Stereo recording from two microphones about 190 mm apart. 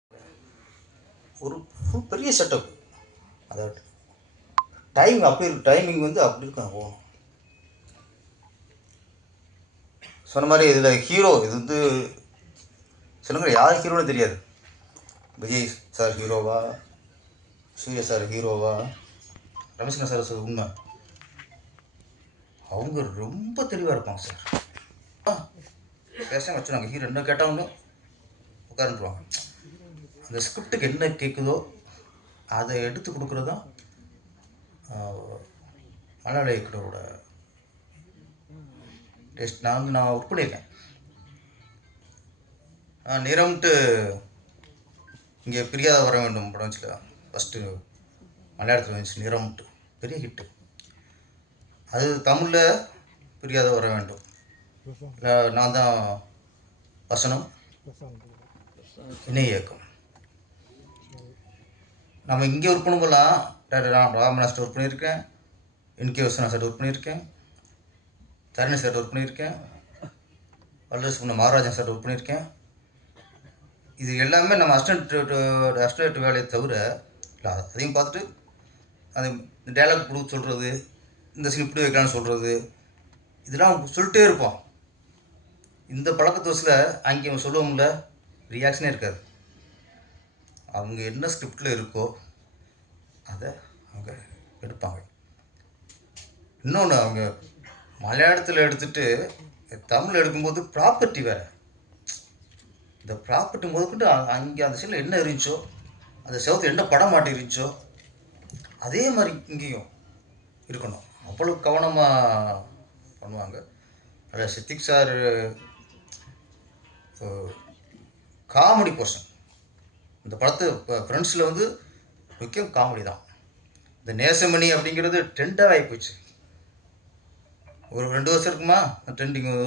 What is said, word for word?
ஒரு பெரிய செட்டப். அதை டைம் அப்படி டைமிங் வந்து அப்படி இருக்கும். ஓ சொன்ன மாதிரி இதில் ஹீரோ இது வந்து சொல்லுங்க, யார் ஹீரோன்னு தெரியாது. விஜய் சார் ஹீரோவா, சூர்யா சார் ஹீரோவா, ரமேஷ்கண்ணா சார் சார் உண்மை அவங்க ரொம்ப தெளிவாக இருப்பாங்க சார். ஆ பேசாமல் வச்சு நாங்கள் ஹீரோ என்ன கேட்டாங்க உட்காந்துருவாங்க. அந்த ஸ்கிரிப்டுக்கு என்ன கேட்குதோ அதை எடுத்து கொடுக்குறது தான் மலையாள இயக்குனரோட டெஸ்ட். நான் வந்து நான் ஒர்க் பண்ணியிருக்கேன். நிறம்ட்டு இங்கே பிரியாத வர வேண்டும் படம் வச்சுல ஃபஸ்ட்டு மலையாளத்தில் வந்துச்சு. நிறம்ட்டு பெரிய ஹிட்டு. அது தமிழில் பிரியாத வர வேண்டும். நான் தான் வசனம், இணை இயக்கம். நம்ம இங்கே ஒர்க் பண்ணும்போதெல்லாம் நான் ராமநாஸ்ட் ஒர்க் பண்ணியிருக்கேன், என்கே வசனா சார் ஒர்க் பண்ணியிருக்கேன், தரணி சார் ஒர்க் பண்ணியிருக்கேன், வல்லரசு பண்ண மகாராஜா சார் ஒர்க் பண்ணியிருக்கேன். இது எல்லாமே நம்ம அசிஸ்டன்ட் அசிஸ்டன்ட் வேலையை தவிர இல்லை. அதையும் பார்த்துட்டு அது டைலாக் கொடுக்க சொல்கிறது, இந்த சீன் இப்படி வைக்கலான்னு சொல்கிறது, இதெல்லாம் சொல்லிட்டே இருப்போம். இந்த பழக்கத்து வயசில் அங்கே சொல்லுவோம்ல ரியாக்ஷனே இருக்காது. அவங்க என்ன ஸ்கிரிப்டில் இருக்கோ அதை அவங்க எடுப்பாங்க. இன்னொன்று அவங்க மலையாளத்தில் எடுத்துகிட்டு தமிழ் எடுக்கும்போது ப்ராப்பர்ட்டி வேறு. இந்த ப்ராப்பர்ட்டி முதற்கொண்டு அங்கே அந்த சீனில் என்ன இருந்துச்சோ, அந்த செவத்தில் என்ன படம் மாட்டி இருந்துச்சோ அதே மாதிரி இங்கேயும் இருக்கணும். அவ்வளோ கவனமாக பண்ணுவாங்க. அதில் சித்திக் சார் காமெடி போர்ஷன் இந்த படத்து ஃப்ரெண்ட்ஸில் வந்து முக்கியம் காமெடி தான். இந்த நேசமணி அப்படிங்கிறது ட்ரெண்டாக ஆகி போச்சு. ஒரு ரெண்டு வருஷம் இருக்குமா ட்ரெண்டிங்.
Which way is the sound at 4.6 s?
55° right (ahead or behind).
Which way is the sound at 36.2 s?
55° right (ahead or behind).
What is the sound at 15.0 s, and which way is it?
Typing, 30° right (ahead or behind).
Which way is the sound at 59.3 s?
55° right (ahead or behind).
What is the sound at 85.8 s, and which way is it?
Speech, 55° right (ahead or behind).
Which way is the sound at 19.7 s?
55° right (ahead or behind).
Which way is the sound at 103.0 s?
55° right (ahead or behind).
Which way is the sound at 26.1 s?
55° right (ahead or behind).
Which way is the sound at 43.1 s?
55° right (ahead or behind).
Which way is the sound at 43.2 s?
55° right (ahead or behind).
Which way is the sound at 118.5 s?
55° right (ahead or behind).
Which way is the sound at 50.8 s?
55° right (ahead or behind).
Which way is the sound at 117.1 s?
55° right (ahead or behind).